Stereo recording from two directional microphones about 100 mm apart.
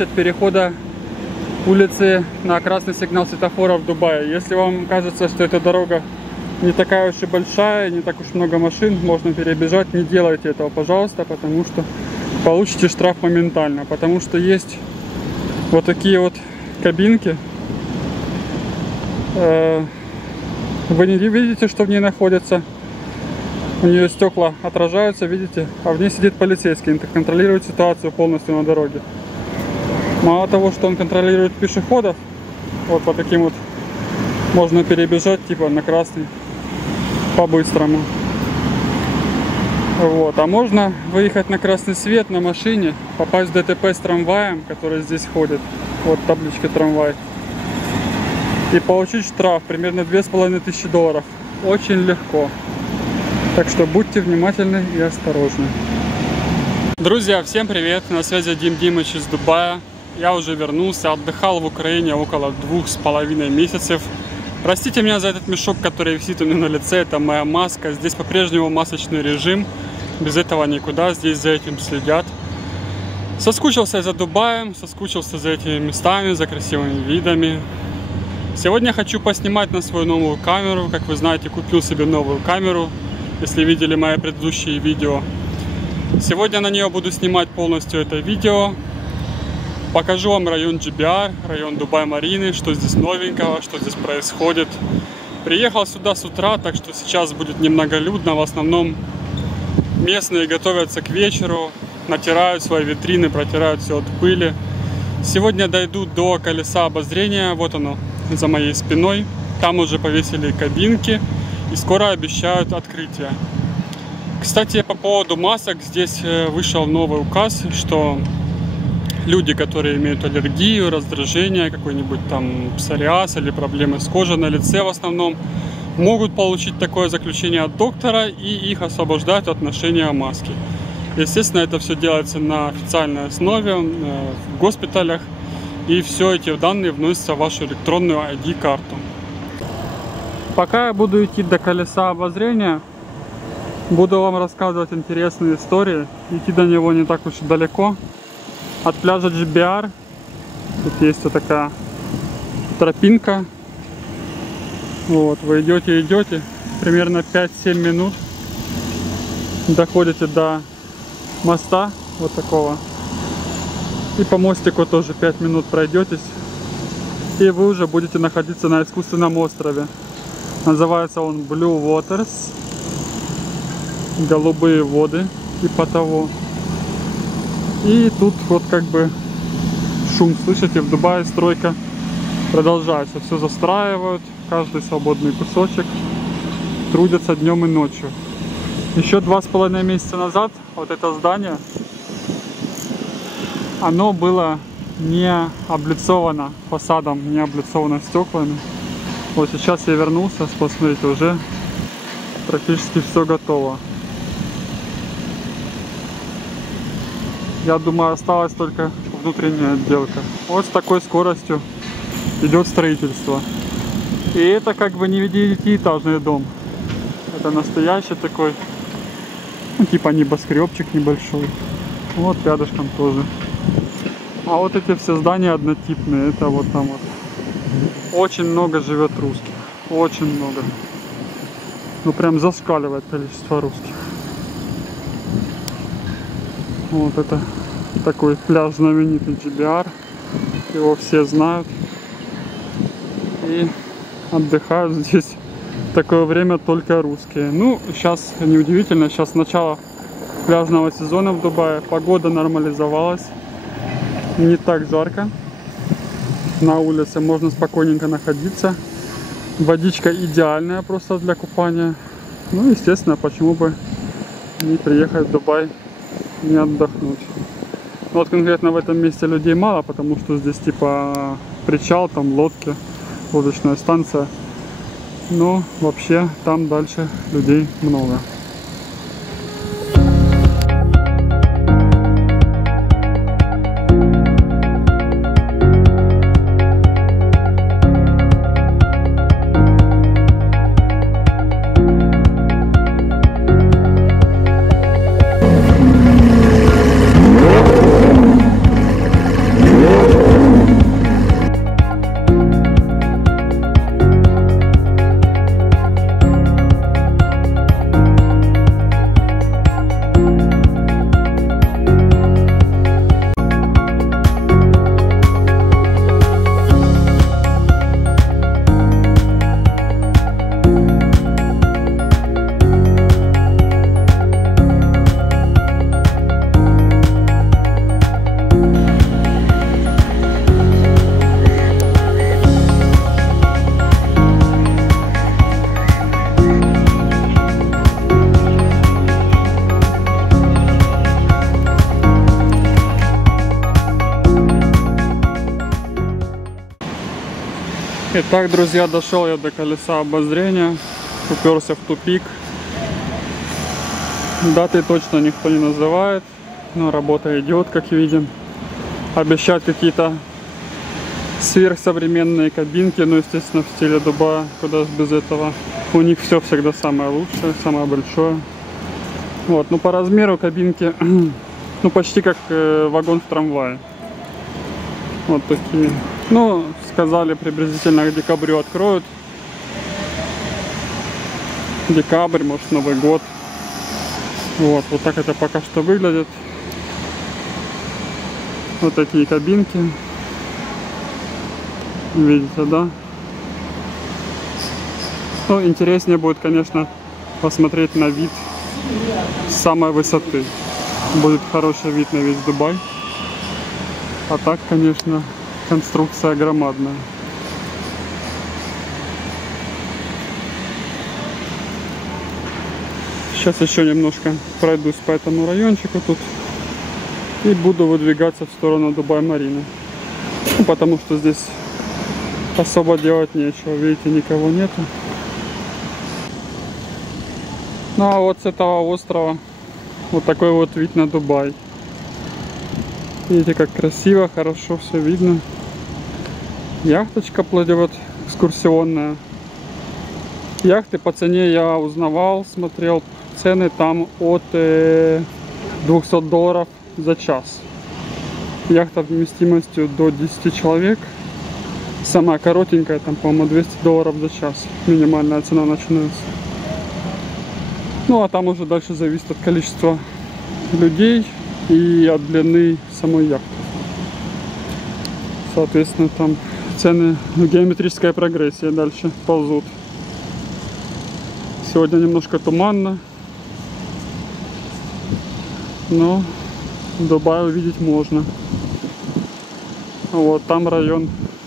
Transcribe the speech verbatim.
От перехода улицы на красный сигнал светофора в Дубае. Если вам кажется, что эта дорога не такая уж и большая, не так уж много машин, можно перебежать, не делайте этого, пожалуйста, потому что получите штраф моментально. Потому что есть вот такие вот кабинки. Вы не видите, что в ней находится. У нее стекла отражаются, видите, а в ней сидит полицейский, он контролирует ситуацию полностью на дороге. Мало того, что он контролирует пешеходов, вот по таким вот можно перебежать типа на красный по-быстрому. Вот. А можно выехать на красный свет на машине, попасть в ДТП с трамваем, который здесь ходит, вот табличка трамвай, и получить штраф примерно две с половиной тысячи долларов. Очень легко. Так что будьте внимательны и осторожны. Друзья, всем привет! На связи Дим Димыч из Дубая. Я уже вернулся, отдыхал в Украине около двух с половиной месяцев. Простите меня за этот мешок, который висит у меня на лице, это моя маска. Здесь по-прежнему масочный режим, без этого никуда, здесь за этим следят. Соскучился за Дубаем, соскучился за этими местами, за красивыми видами. Сегодня хочу поснимать на свою новую камеру. Как вы знаете, купил себе новую камеру, если видели мои предыдущие видео. Сегодня на нее буду снимать полностью это видео. Покажу вам район джи би ар, район Дубай-Марины, что здесь новенького, что здесь происходит. Приехал сюда с утра, так что сейчас будет немного людно. В основном местные готовятся к вечеру, натирают свои витрины, протирают все от пыли. Сегодня дойду до колеса обозрения, вот оно, за моей спиной. Там уже повесили кабинки и скоро обещают открытие. Кстати, по поводу масок, здесь вышел новый указ, что люди, которые имеют аллергию, раздражение, какой-нибудь там псориаз или проблемы с кожей на лице в основном, могут получить такое заключение от доктора, и их освобождают от ношения маски. Естественно, это все делается на официальной основе, в госпиталях, и все эти данные вносятся в вашу электронную ай ди-карту. Пока я буду идти до колеса обозрения, буду вам рассказывать интересные истории. Идти до него не так уж и далеко. От пляжа джи би ар тут есть вот такая тропинка. Вот, вы идете, идете, примерно пять-семь минут доходите до моста вот такого. И по мостику тоже пять минут пройдетесь, и вы уже будете находиться на искусственном острове. Называется он Blue Waters, голубые воды, типа того. И тут вот как бы шум, слышите, в Дубае стройка продолжается. Все застраивают, каждый свободный кусочек, трудятся днем и ночью. Еще два с половиной месяца назад вот это здание, оно было не облицовано фасадом, не облицовано стеклами. Вот сейчас я вернулся, посмотрите, уже практически все готово. Я думаю, осталась только внутренняя отделка. Вот с такой скоростью идет строительство. И это как бы не девятиэтажный дом. Это настоящий такой, ну, типа небоскребчик небольшой. Вот рядышком тоже. А вот эти все здания однотипные. Это вот там вот. Очень много живет русских. Очень много. Ну прям зашкаливает количество русских. Вот это такой пляж знаменитый джи би ар. Его все знают. И отдыхают здесь в такое время только русские. Ну, сейчас неудивительно, сейчас начало пляжного сезона в Дубае, погода нормализовалась, не так жарко, на улице можно спокойненько находиться, водичка идеальная просто для купания. Ну, естественно, почему бы не приехать в Дубай, не отдохнуть. Но вот конкретно в этом месте людей мало, потому что здесь типа причал, там лодки, лодочная станция. Но вообще там дальше людей много. Итак, друзья, дошел я до колеса обозрения, уперся в тупик. Даты точно никто не называет, но работа идет, как видим. Обещают какие-то сверхсовременные кабинки, но, естественно, в стиле Дубая, куда же без этого. У них все всегда самое лучшее, самое большое. Вот, ну по размеру кабинки, ну почти как э, вагон в трамвае. Вот такие. Ну, сказали, приблизительно к декабрю откроют. Декабрь, может, Новый год. Вот, вот так это пока что выглядит. Вот такие кабинки. Видите, да? Ну, интереснее будет, конечно, посмотреть на вид с самой высоты. Будет хороший вид на весь Дубай. А так, конечно, конструкция громадная. Сейчас еще немножко пройдусь по этому райончику тут и буду выдвигаться в сторону Дубай-Марины. Ну, потому что здесь особо делать нечего. Видите, никого нету. Ну а вот с этого острова вот такой вот вид на Дубай. Видите, как красиво, хорошо все видно. Яхточка плывет экскурсионная. Яхты по цене я узнавал, смотрел цены там от э, двухсот долларов за час. Яхта вместимостью до десяти человек. Самая коротенькая, там, по-моему, двести долларов за час. Минимальная цена начинается. Ну, а там уже дальше зависит от количества людей и от длины самой яхты. Соответственно, там цены, геометрическая прогрессия дальше ползут. Сегодня немножко туманно, но Дубай увидеть можно. Вот там район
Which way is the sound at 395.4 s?
10° left (ahead or behind).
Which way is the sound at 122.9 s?
Centre (ahead or behind).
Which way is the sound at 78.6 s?
Centre (ahead or behind).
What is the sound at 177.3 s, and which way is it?
Vehicle, 50° left (ahead or behind).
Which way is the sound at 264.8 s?
10° left (ahead or behind).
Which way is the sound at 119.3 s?
5° right (ahead or behind).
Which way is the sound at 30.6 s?
25° left (ahead or behind).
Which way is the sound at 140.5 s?
15° left (ahead or behind).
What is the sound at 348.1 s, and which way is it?
Speech, 15° left (ahead or behind).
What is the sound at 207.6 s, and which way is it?
Speech, 15° left (ahead or behind).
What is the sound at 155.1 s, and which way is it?
Speech, 10° left (ahead or behind).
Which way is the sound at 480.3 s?
20° left (ahead or behind).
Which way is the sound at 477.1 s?
20° left (ahead or behind).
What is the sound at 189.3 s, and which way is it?
Speech, 10° left (ahead or behind).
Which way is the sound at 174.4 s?
10° left (ahead or behind).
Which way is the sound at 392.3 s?
15° left (ahead or behind).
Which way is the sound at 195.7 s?
25° left (ahead or behind).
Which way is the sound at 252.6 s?
10° left (ahead or behind).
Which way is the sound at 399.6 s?
15° left (ahead or behind).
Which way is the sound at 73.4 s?
Centre (ahead or behind).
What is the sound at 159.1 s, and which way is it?
Vehicle, 45° left (ahead or behind).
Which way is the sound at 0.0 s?
10° left (ahead or behind).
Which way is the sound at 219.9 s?
25° left (ahead or behind).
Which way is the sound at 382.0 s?
15° left (ahead or behind).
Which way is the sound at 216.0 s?
30° left (ahead or behind).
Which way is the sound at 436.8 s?
15° left (ahead or behind).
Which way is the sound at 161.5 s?
10° left (ahead or behind).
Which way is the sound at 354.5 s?
15° left (ahead or behind).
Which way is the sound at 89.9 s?
Centre (ahead or behind).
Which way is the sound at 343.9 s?
Centre (ahead or behind).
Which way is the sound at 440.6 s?
10° left (ahead or behind).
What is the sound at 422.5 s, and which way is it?
Speech, 15° left (ahead or behind).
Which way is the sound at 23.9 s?
20° left (ahead or behind).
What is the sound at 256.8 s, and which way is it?
Speech, 5° left (ahead or behind).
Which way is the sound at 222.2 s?
20° left (ahead or behind).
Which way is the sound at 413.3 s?
15° left (ahead or behind).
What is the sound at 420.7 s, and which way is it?
Speech, 15° left (ahead or behind).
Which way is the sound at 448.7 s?
10° left (ahead or behind).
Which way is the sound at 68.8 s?
Centre (ahead or behind).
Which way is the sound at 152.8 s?
15° left (ahead or behind).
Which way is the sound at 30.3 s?
10° left (ahead or behind).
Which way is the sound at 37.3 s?
20° left (ahead or behind).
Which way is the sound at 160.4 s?
10° left (ahead or behind).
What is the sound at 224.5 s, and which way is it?
Speech, 20° left (ahead or behind).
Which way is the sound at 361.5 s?
20° left (ahead or behind).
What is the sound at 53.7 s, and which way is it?
Speech, 20° left (ahead or behind).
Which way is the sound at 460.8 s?
5° left (ahead or behind).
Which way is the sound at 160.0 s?
20° left (ahead or behind).